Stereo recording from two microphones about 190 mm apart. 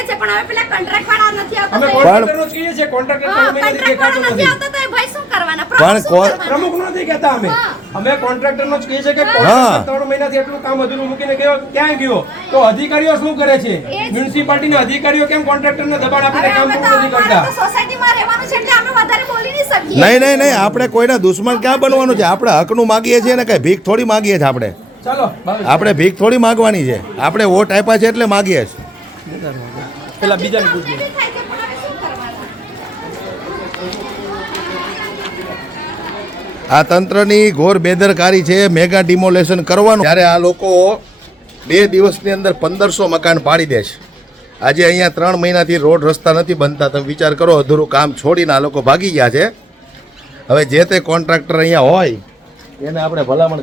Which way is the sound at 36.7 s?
Centre (ahead or behind).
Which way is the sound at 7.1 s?
15° left (ahead or behind).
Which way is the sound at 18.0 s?
15° right (ahead or behind).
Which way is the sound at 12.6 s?
25° left (ahead or behind).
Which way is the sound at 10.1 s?
15° left (ahead or behind).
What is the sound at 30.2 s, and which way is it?
Speech, 35° right (ahead or behind).